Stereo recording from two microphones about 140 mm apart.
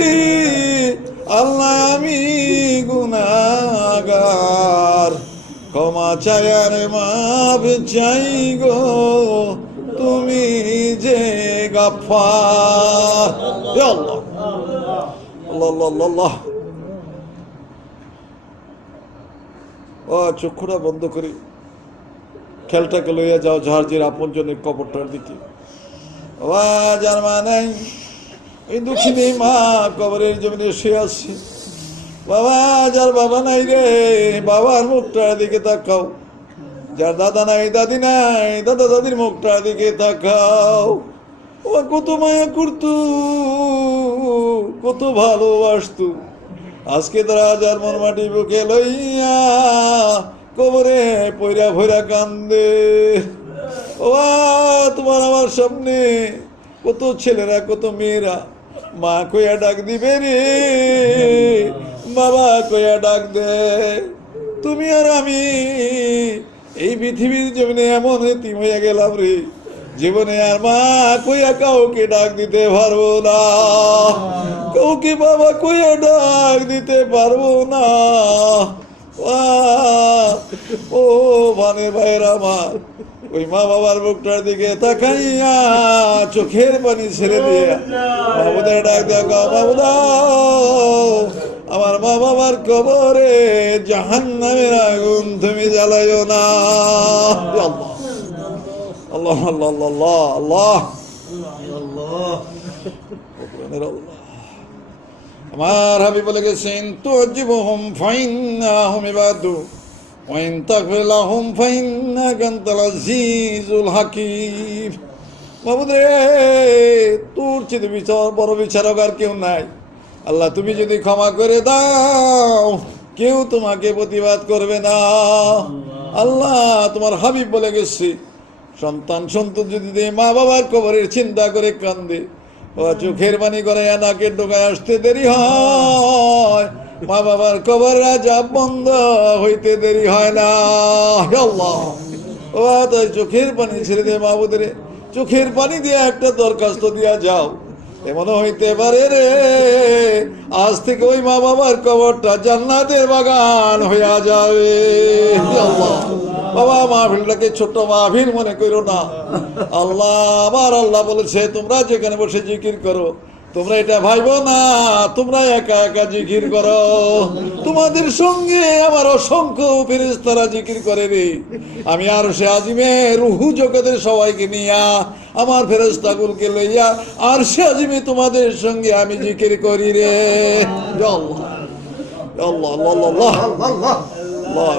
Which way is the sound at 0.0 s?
45° left (ahead or behind).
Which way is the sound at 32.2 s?
45° left (ahead or behind).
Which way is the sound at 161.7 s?
45° left (ahead or behind).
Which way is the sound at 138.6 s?
50° left (ahead or behind).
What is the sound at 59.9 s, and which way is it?
Music, 55° left (ahead or behind).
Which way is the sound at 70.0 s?
55° left (ahead or behind).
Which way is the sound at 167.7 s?
45° left (ahead or behind).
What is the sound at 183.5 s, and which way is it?
Speech, 20° left (ahead or behind).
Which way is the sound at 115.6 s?
45° left (ahead or behind).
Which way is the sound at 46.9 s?
50° left (ahead or behind).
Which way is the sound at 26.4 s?
50° left (ahead or behind).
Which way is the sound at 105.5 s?
45° left (ahead or behind).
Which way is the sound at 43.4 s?
45° left (ahead or behind).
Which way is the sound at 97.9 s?
25° right (ahead or behind).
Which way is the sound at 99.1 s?
50° left (ahead or behind).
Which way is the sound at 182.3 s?
50° left (ahead or behind).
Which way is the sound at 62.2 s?
45° left (ahead or behind).